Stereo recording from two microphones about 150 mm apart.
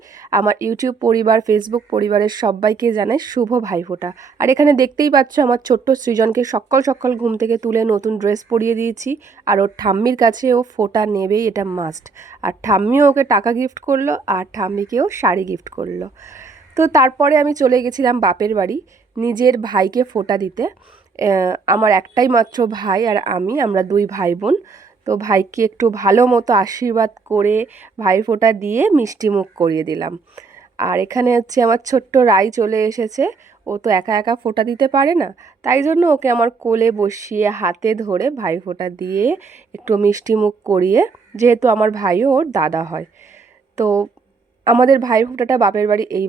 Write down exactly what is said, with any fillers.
আমার ইউটিউব পরিবার, ফেসবুক পরিবারের সবাইকে জানাই শুভ ভাইফোঁটা। আর এখানে দেখতেই পাচ্ছ আমার ছোট্ট সৃজনকে সকাল সকাল ঘুম থেকে তুলে নতুন ড্রেস পরিয়ে দিয়েছি। আর ওর ঠাম্মির কাছে ও ফোঁটা নেবেই, এটা মাস্ট। আর ঠাম্মিও ওকে টাকা গিফট করলো আর ঠাম্মিকেও শাড়ি গিফট করলো। তো তারপরে আমি চলে গেছিলাম বাপের বাড়ি নিজের ভাইকে ফোঁটা দিতে। আমার একটাই মাত্র ভাই আর আমি, আমরা দুই ভাই বোন। তো ভাইকে একটু ভালো মতো আশীর্বাদ করে ভাই ফোঁটা দিয়ে মিষ্টি মুখ করিয়ে দিলাম। আর এখানে হচ্ছে আমার ছোট্ট রাই চলে এসেছে। ও তো একা একা ফোঁটা দিতে পারে না, তাই জন্য ওকে আমার কোলে বসিয়ে হাতে ধরে ভাই ফোঁটা দিয়ে একটু মিষ্টি মুখ করিয়ে, যেহেতু আমার ভাইও ওর দাদা হয়। তো আমাদের ভাই ফোঁটাটা বাপের বাড়ি এই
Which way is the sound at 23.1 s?
25° right (ahead or behind).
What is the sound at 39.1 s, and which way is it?
Speech, 20° right (ahead or behind).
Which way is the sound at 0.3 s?
20° right (ahead or behind).